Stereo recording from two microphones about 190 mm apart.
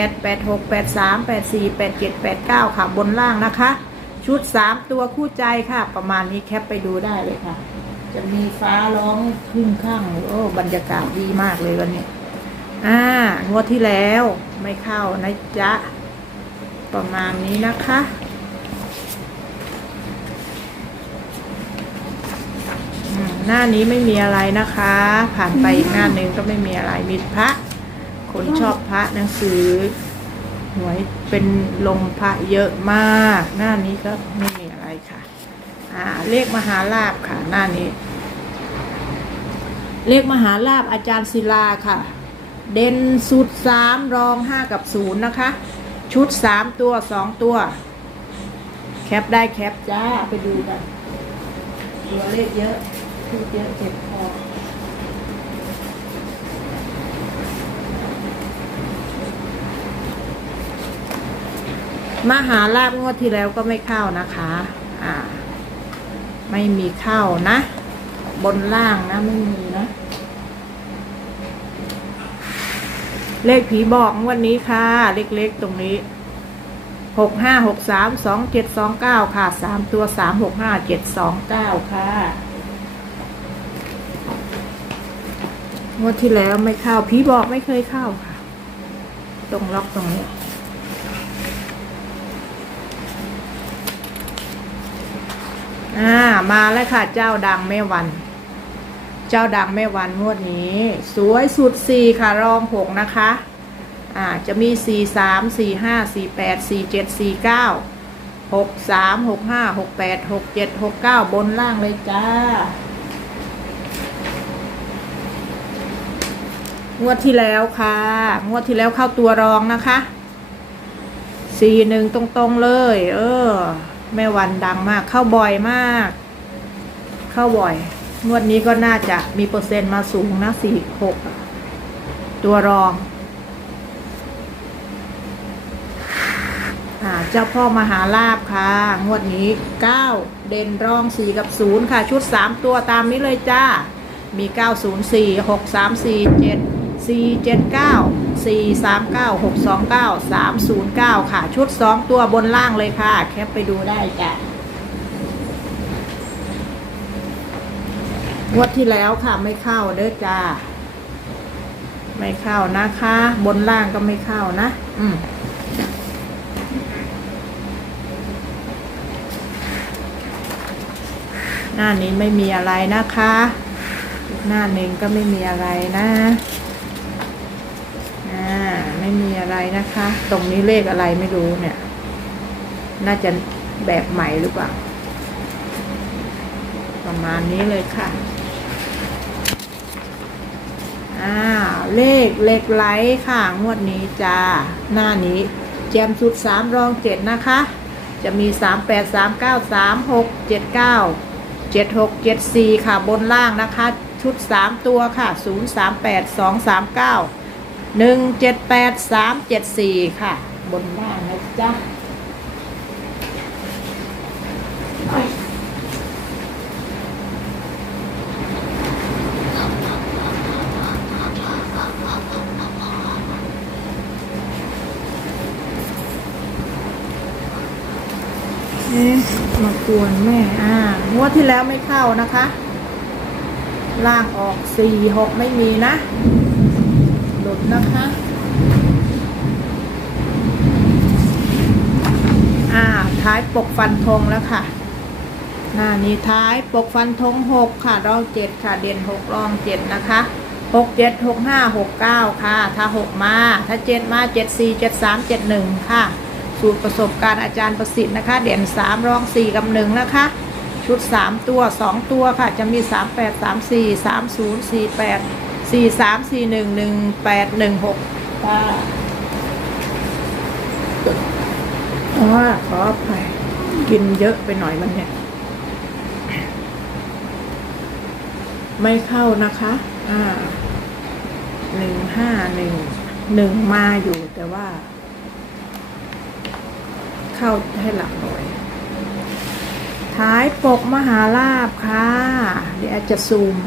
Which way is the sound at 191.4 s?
15° left (ahead or behind).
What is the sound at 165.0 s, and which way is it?
A woman's voice, 20° right (ahead or behind).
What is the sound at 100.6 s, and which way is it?
A woman's voice, 20° left (ahead or behind).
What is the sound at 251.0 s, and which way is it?
A woman's voice, 10° left (ahead or behind).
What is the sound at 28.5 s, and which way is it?
Speech, centre (ahead or behind).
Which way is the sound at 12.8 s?
5° right (ahead or behind).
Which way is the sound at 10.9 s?
15° right (ahead or behind).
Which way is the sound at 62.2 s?
10° right (ahead or behind).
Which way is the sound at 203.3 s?
Centre (ahead or behind).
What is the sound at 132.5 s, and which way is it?
Speech, 5° right (ahead or behind).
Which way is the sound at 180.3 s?
Centre (ahead or behind).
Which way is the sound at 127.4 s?
10° right (ahead or behind).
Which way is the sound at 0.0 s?
10° right (ahead or behind).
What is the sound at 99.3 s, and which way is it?
A woman's voice, centre (ahead or behind).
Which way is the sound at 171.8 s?
5° right (ahead or behind).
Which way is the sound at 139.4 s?
25° left (ahead or behind).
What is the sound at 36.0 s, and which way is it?
Speech, 5° left (ahead or behind).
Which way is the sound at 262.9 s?
Centre (ahead or behind).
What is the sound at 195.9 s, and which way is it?
A woman's voice, 25° left (ahead or behind).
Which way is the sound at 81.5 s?
20° right (ahead or behind).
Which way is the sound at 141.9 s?
Centre (ahead or behind).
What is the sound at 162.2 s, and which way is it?
A woman's voice, 5° right (ahead or behind).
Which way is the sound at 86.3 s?
15° right (ahead or behind).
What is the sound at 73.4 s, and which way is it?
A woman's voice, 10° right (ahead or behind).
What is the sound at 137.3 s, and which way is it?
A woman's voice, 10° right (ahead or behind).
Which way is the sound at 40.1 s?
30° left (ahead or behind).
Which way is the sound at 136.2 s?
Centre (ahead or behind).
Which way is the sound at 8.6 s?
55° right (ahead or behind).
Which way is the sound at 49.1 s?
5° right (ahead or behind).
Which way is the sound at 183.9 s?
10° left (ahead or behind).